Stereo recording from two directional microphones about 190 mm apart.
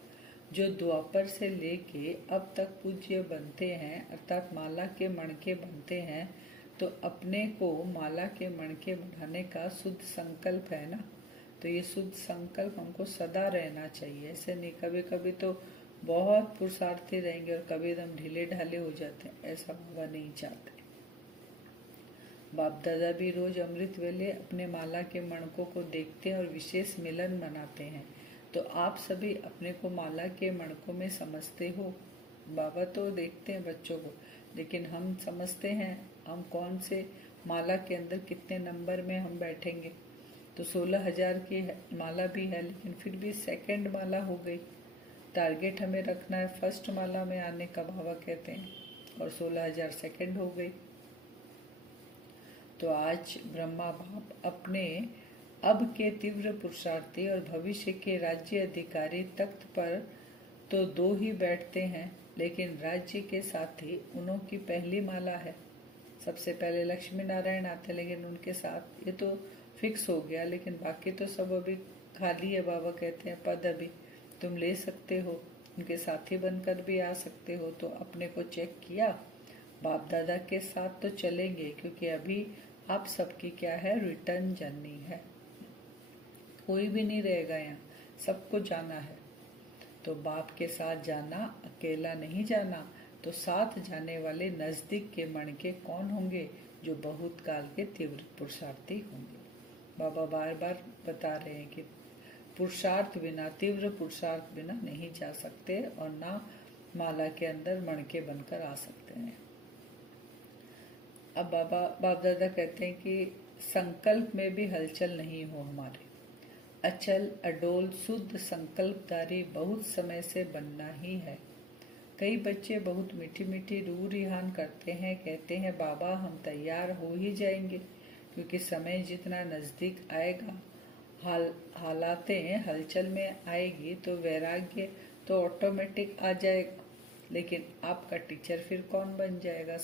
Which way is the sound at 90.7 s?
45° left (ahead or behind).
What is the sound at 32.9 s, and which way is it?
Speech, 45° left (ahead or behind).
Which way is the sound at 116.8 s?
45° left (ahead or behind).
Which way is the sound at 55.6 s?
45° left (ahead or behind).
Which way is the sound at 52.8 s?
45° left (ahead or behind).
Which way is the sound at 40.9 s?
45° left (ahead or behind).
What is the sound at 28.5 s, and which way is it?
Speech, 45° left (ahead or behind).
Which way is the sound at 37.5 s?
45° left (ahead or behind).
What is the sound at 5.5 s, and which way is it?
Speech, 45° left (ahead or behind).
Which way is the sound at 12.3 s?
40° left (ahead or behind).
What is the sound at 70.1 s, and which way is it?
Speech, 40° left (ahead or behind).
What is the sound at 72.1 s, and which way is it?
Speech, 45° left (ahead or behind).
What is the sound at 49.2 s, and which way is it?
A woman's voice, 45° left (ahead or behind).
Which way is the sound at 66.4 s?
45° left (ahead or behind).